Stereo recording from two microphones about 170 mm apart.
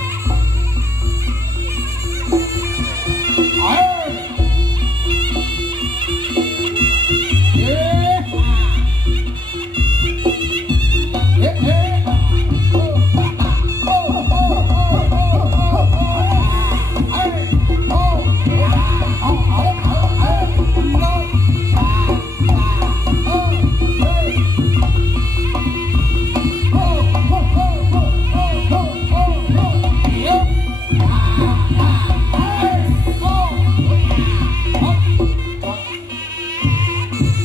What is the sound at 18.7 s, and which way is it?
Music, 15° right (ahead or behind).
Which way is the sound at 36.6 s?
25° right (ahead or behind).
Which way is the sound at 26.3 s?
20° right (ahead or behind).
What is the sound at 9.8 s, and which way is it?
Music, 30° right (ahead or behind).